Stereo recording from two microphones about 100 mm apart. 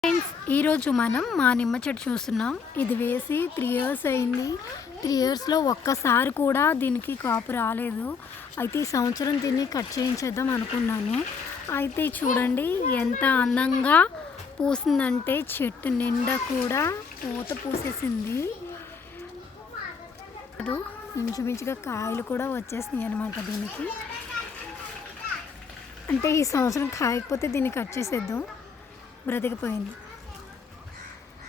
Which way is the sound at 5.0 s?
40° left (ahead or behind).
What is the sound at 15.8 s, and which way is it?
Speech, 15° left (ahead or behind).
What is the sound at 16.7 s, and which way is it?
Speech, 30° left (ahead or behind).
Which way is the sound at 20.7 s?
30° left (ahead or behind).